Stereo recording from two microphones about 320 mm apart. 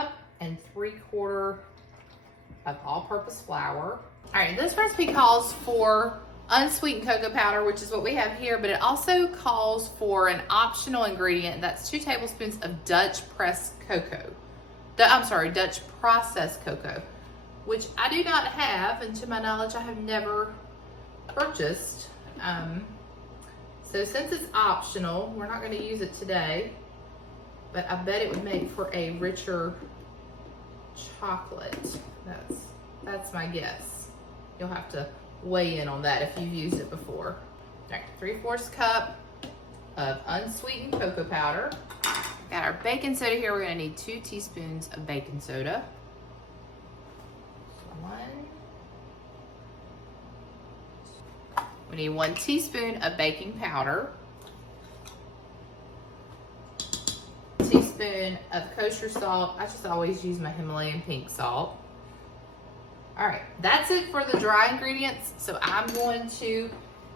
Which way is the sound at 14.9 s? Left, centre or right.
Centre.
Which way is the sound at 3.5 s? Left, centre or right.
Centre.